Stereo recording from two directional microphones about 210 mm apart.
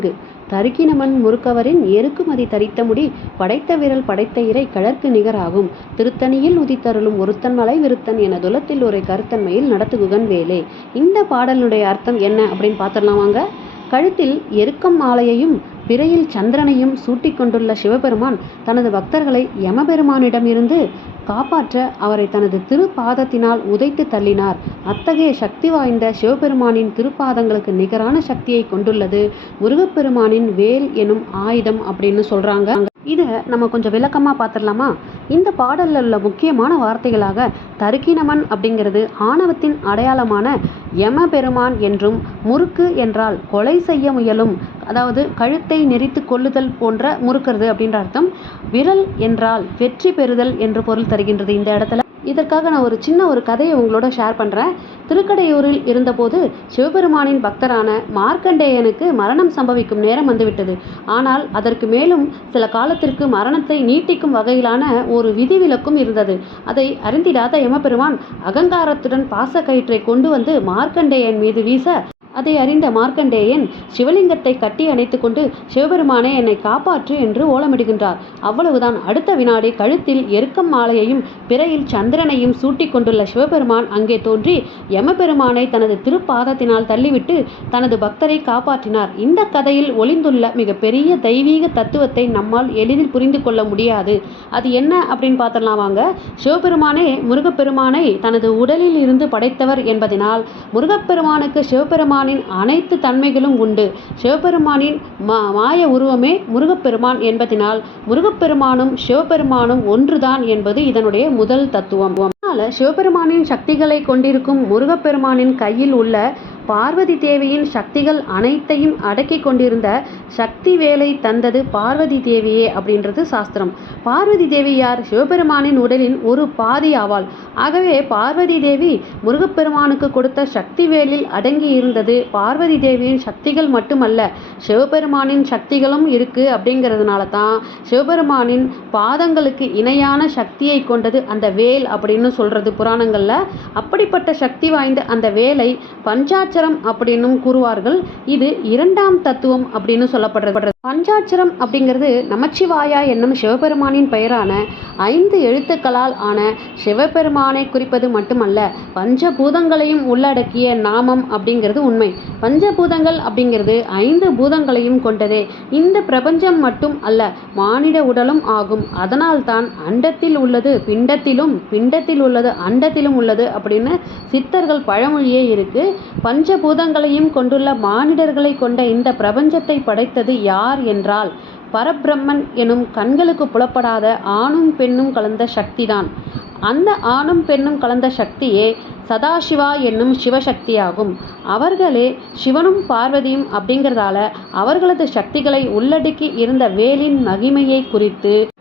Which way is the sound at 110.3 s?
25° left (ahead or behind).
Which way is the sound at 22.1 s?
15° left (ahead or behind).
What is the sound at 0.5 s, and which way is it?
A woman's voice, 15° left (ahead or behind).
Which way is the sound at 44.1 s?
15° left (ahead or behind).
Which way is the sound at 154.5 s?
15° left (ahead or behind).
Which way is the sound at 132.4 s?
15° left (ahead or behind).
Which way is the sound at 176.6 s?
20° left (ahead or behind).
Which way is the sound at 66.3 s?
20° left (ahead or behind).